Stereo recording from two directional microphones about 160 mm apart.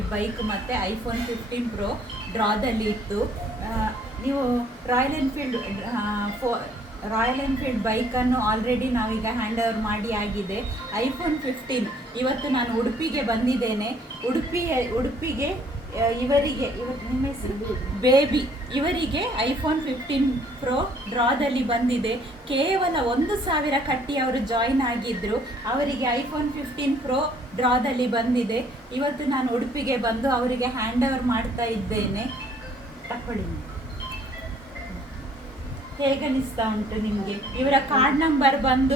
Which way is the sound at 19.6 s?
30° right (ahead or behind).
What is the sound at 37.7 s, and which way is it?
A woman's voice, 35° right (ahead or behind).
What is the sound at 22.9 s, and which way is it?
A woman's voice, 30° right (ahead or behind).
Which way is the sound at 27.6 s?
30° right (ahead or behind).